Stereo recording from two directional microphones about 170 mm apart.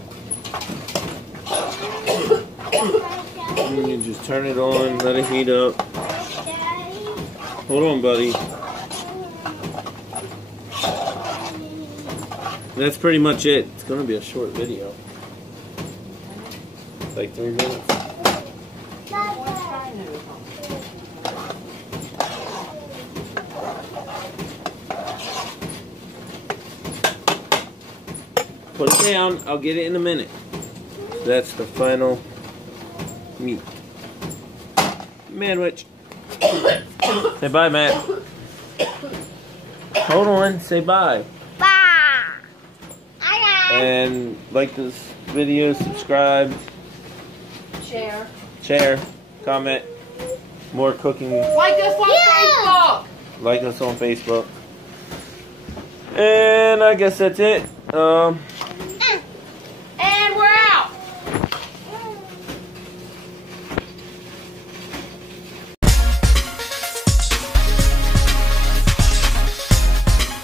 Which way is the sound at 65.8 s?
Centre (ahead or behind).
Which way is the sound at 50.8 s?
15° right (ahead or behind).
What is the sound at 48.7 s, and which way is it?
Speech, 15° right (ahead or behind).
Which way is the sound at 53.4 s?
10° right (ahead or behind).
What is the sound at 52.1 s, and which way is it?
A child's voice, 25° left (ahead or behind).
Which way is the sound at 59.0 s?
35° left (ahead or behind).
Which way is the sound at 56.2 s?
5° right (ahead or behind).